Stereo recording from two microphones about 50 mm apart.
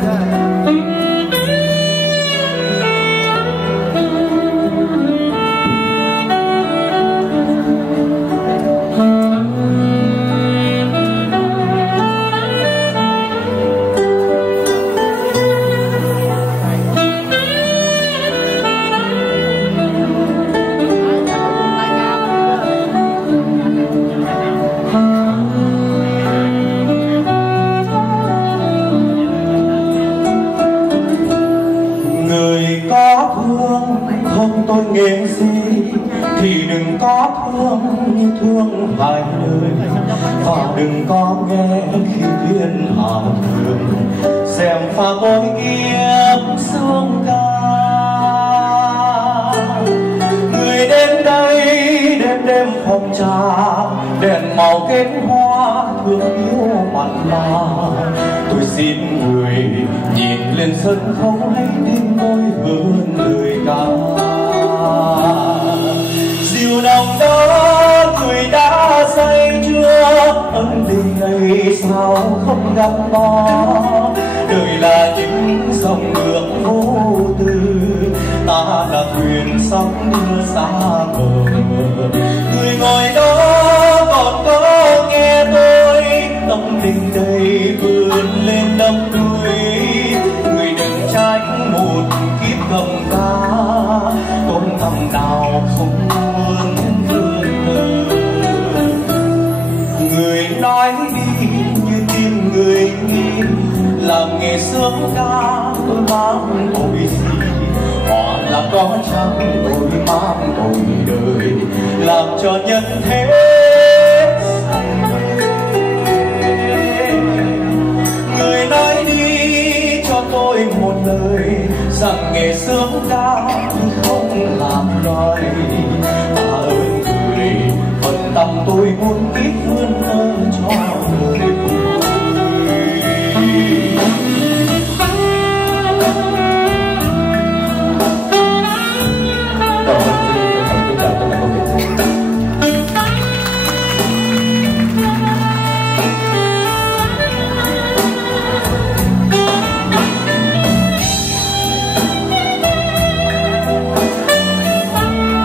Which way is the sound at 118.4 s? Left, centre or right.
Right.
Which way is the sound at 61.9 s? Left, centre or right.
Left.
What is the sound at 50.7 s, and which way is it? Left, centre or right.
Music, left.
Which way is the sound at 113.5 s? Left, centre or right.
Centre.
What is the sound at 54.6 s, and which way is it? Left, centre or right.
Music, left.